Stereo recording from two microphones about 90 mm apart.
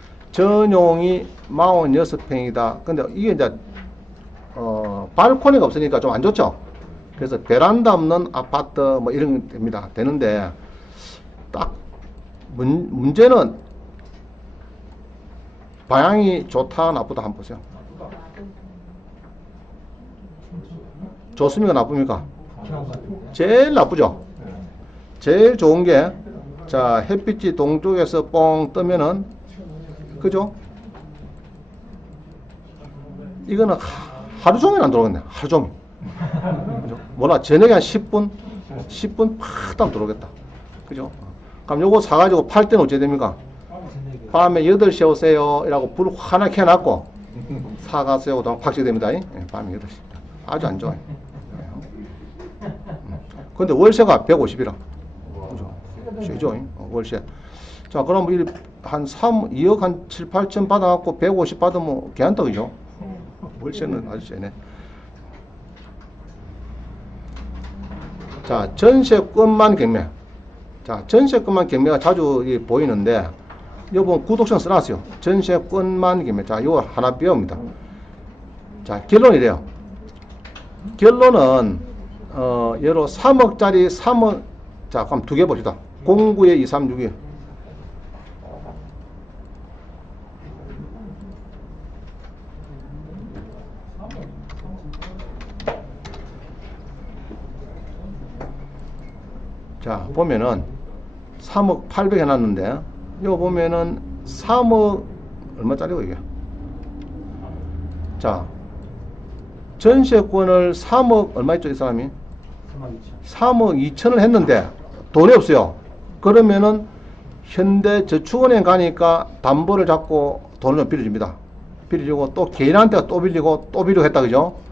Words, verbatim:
전용이 사십육 평이다. 근데 이게 이제 어, 발코니가 없으니까 좀 안 좋죠. 그래서 베란다 없는 아파트 뭐 이런 게 됩니다. 되는데 딱 문, 문제는 방향이 좋다 나쁘다 한번 보세요. 좋습니까 나쁩니까? 제일 나쁘죠. 제일 좋은 게 자 햇빛이 동쪽에서 뻥 뜨면은 그죠? 이거는 하루 종일 안 들어오겠네. 하루 종일. 그죠? 뭐나 저녁에 한 십 분, 십 분 팍 땀 들어오겠다. 그죠? 그럼 요거 사가지고 팔 때는 어찌 됩니까? 밤에 여덟 시에 오세요. 이라고 불 환하게 해놨고, 사가세요. 박치게 됩니다. 예, 밤에 여덟 시. 아주 안 좋아요. 예. 근데 월세가 백오십이라. 그죠? 세죠? 월세. 자, 그럼 한 삼, 이억 한 칠, 팔천 받아갖고 백오십 받으면 괜찮다. 그죠? 월세는 아주 세네. 자, 전세권만 경매. 자, 전세권만 경매가 자주 보이는데, 요번 구독성 써놨어요. 전세권만 경매. 자, 이거 하나 배웁니다. 자, 결론이래요. 결론은, 어, 예로 삼억짜리 삼억, 자, 그럼 두 개 봅시다. 공구에 이삼육일. 자, 보면은 삼억 팔백 해놨는데, 이거 보면은 삼억 얼마짜리고 이게? 자, 전세권을 삼억 얼마 있죠 이 사람이? 삼억 이천을 했는데 돈이 없어요. 그러면은 현대저축은행 가니까 담보를 잡고 돈을 좀 빌려줍니다. 빌려주고 또 개인한테 또 빌리고 또 빌리고 했다 그죠?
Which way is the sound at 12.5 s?
Centre (ahead or behind).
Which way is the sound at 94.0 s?
10° right (ahead or behind).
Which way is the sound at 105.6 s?
Centre (ahead or behind).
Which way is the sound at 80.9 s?
Centre (ahead or behind).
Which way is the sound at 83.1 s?
Centre (ahead or behind).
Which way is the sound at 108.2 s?
5° right (ahead or behind).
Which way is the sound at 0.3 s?
5° right (ahead or behind).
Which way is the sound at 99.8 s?
Centre (ahead or behind).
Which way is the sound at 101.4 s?
5° left (ahead or behind).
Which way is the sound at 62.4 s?
10° left (ahead or behind).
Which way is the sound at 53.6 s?
Centre (ahead or behind).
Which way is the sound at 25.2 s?
Centre (ahead or behind).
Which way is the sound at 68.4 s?
Centre (ahead or behind).